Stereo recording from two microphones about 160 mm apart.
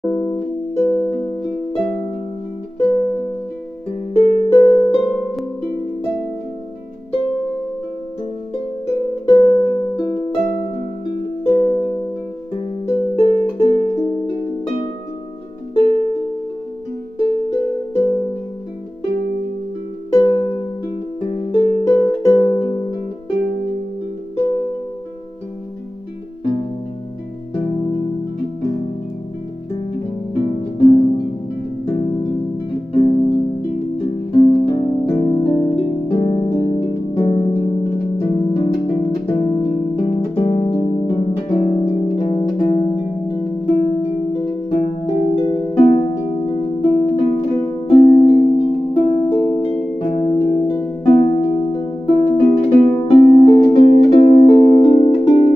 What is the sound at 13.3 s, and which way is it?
Music, 45° left (ahead or behind).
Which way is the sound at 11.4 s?
30° left (ahead or behind).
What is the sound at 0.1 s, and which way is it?
Music, 25° left (ahead or behind).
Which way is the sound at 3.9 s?
40° left (ahead or behind).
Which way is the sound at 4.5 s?
25° left (ahead or behind).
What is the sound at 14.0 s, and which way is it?
Music, 35° left (ahead or behind).